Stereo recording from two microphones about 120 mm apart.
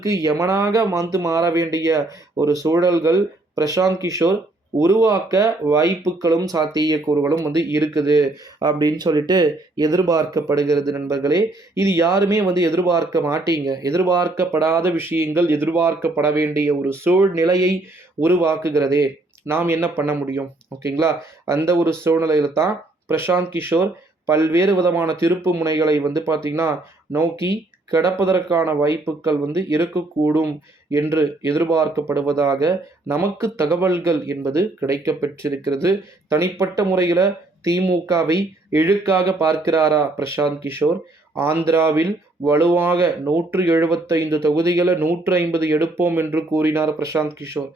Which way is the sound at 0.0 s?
30° right (ahead or behind).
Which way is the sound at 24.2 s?
20° right (ahead or behind).